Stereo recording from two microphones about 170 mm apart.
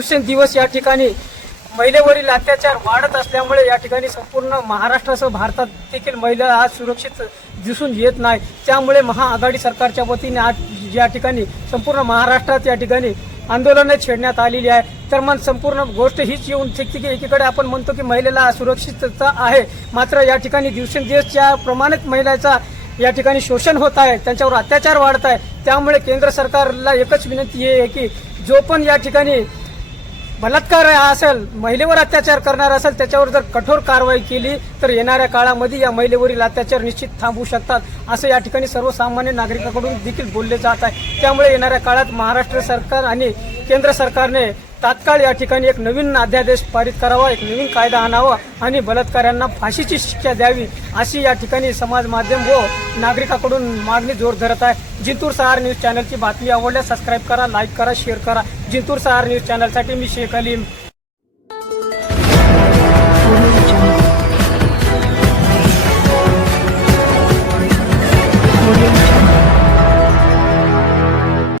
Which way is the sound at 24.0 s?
20° right (ahead or behind).